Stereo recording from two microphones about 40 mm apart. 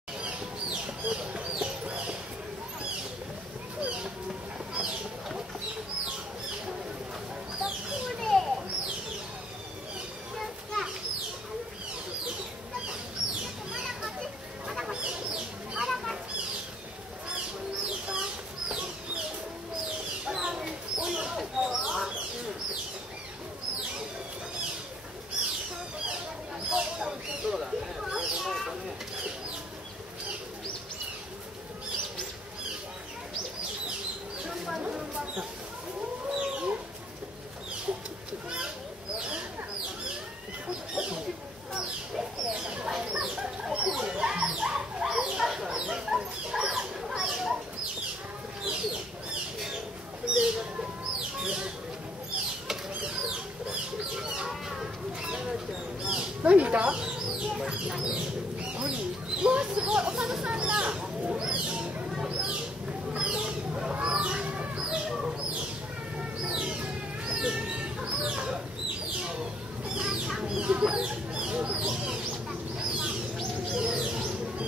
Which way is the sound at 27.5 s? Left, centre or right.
Centre.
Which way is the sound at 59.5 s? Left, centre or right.
Right.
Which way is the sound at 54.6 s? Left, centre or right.
Centre.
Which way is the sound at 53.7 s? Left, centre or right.
Right.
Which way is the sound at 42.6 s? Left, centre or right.
Right.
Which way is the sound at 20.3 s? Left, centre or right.
Centre.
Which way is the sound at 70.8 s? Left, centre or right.
Right.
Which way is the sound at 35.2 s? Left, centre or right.
Right.